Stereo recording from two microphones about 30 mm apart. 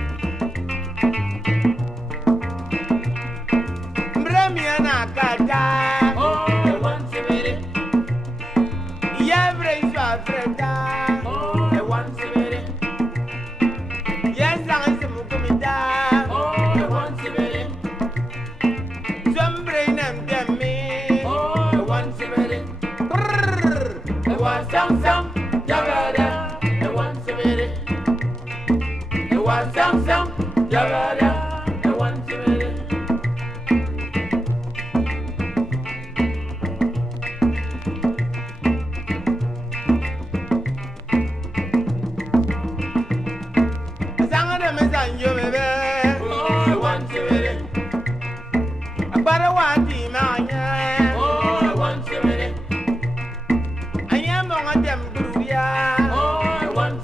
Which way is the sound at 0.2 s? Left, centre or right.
Centre.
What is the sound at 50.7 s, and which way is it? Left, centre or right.
Music, left.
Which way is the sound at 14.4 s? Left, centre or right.
Centre.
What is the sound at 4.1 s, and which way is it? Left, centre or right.
Music, centre.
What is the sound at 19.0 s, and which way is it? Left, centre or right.
Music, centre.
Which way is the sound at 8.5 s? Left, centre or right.
Centre.